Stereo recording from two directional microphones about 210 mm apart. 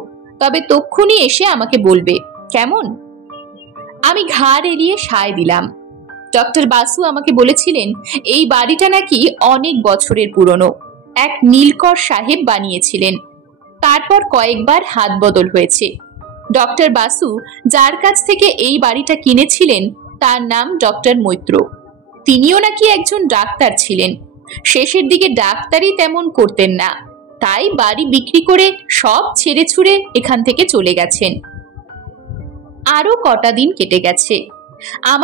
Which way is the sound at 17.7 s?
35° right (ahead or behind).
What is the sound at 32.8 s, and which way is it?
A woman's voice, 35° right (ahead or behind).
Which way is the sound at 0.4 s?
30° right (ahead or behind).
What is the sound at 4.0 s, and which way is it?
A woman's voice, 35° right (ahead or behind).